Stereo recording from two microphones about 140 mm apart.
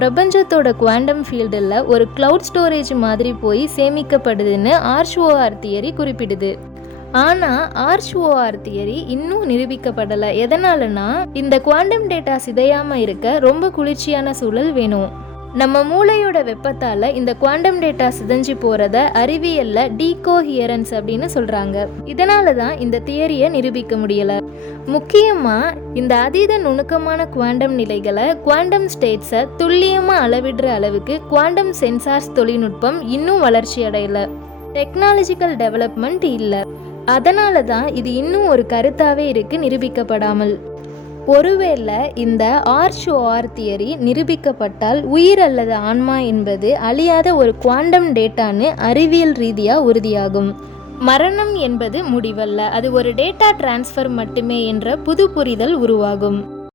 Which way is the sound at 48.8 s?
35° left (ahead or behind).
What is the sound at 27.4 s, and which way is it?
A woman's voice, 50° left (ahead or behind).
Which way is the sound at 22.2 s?
50° left (ahead or behind).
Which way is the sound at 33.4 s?
40° left (ahead or behind).